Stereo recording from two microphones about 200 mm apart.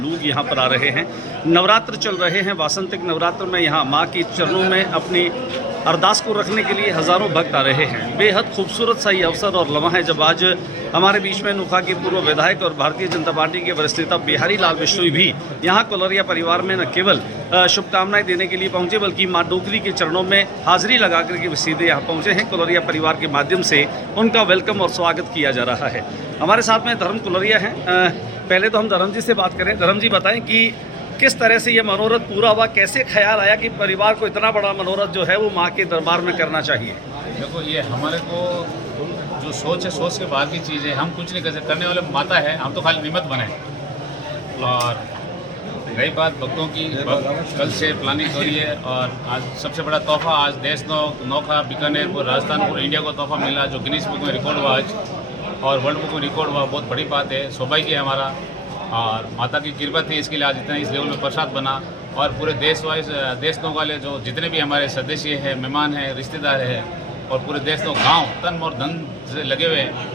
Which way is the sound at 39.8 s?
30° left (ahead or behind).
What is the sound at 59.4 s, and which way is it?
Speech, 5° left (ahead or behind).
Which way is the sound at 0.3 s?
10° left (ahead or behind).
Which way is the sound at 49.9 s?
5° left (ahead or behind).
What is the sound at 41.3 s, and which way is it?
A man's voice, 5° left (ahead or behind).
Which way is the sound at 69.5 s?
5° left (ahead or behind).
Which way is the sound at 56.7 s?
5° left (ahead or behind).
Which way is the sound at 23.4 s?
10° left (ahead or behind).